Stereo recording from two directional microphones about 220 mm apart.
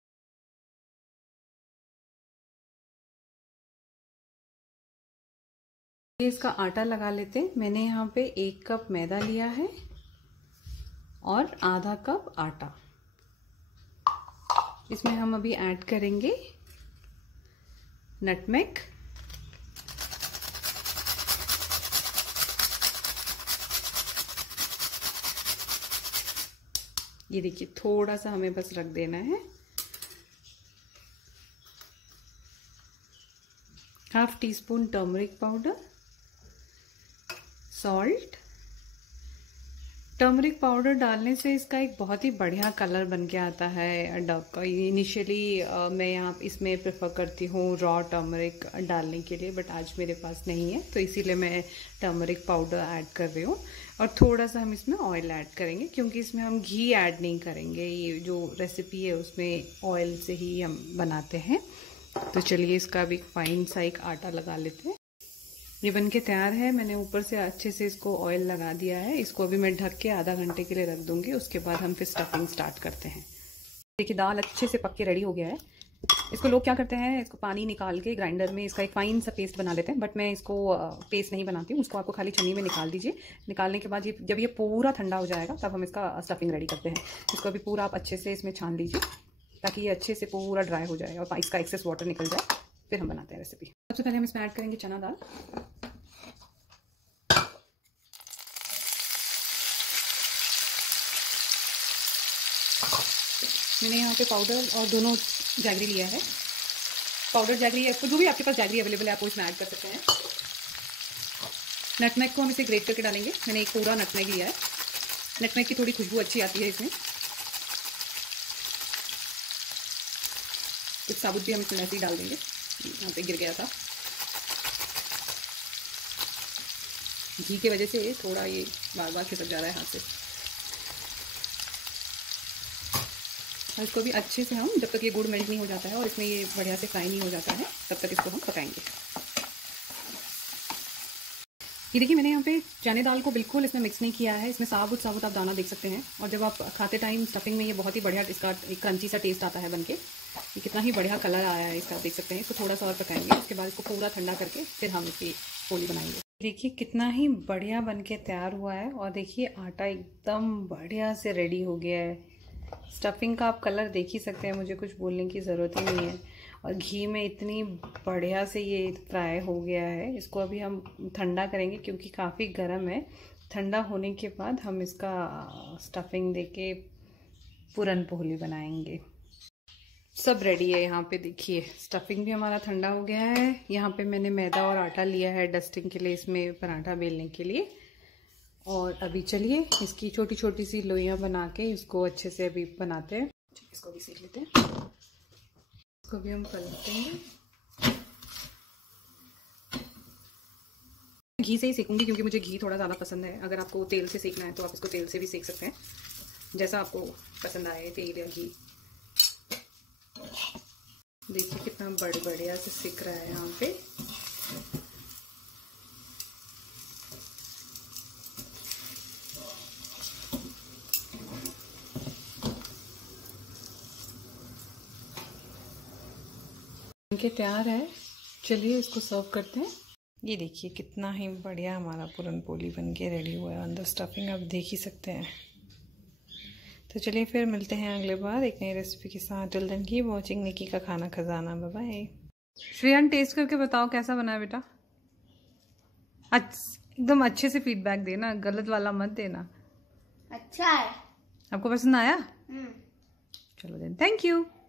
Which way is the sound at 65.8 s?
35° left (ahead or behind).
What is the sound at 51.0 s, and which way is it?
Speech, 45° left (ahead or behind).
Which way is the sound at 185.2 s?
35° left (ahead or behind).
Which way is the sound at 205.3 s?
45° left (ahead or behind).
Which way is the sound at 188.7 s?
15° left (ahead or behind).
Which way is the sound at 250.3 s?
15° left (ahead or behind).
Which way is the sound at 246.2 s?
Centre (ahead or behind).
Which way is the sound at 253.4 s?
Centre (ahead or behind).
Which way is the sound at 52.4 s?
40° left (ahead or behind).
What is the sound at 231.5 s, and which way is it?
Speech, centre (ahead or behind).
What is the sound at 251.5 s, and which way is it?
Speech, centre (ahead or behind).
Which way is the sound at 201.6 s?
45° left (ahead or behind).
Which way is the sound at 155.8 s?
15° right (ahead or behind).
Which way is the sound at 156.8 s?
Centre (ahead or behind).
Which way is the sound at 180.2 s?
30° left (ahead or behind).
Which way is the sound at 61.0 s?
45° left (ahead or behind).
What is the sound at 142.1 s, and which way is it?
Speech, 30° right (ahead or behind).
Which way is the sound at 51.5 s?
30° left (ahead or behind).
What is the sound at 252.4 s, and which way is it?
Speech, 15° left (ahead or behind).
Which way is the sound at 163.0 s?
Centre (ahead or behind).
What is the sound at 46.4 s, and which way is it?
Speech, 30° left (ahead or behind).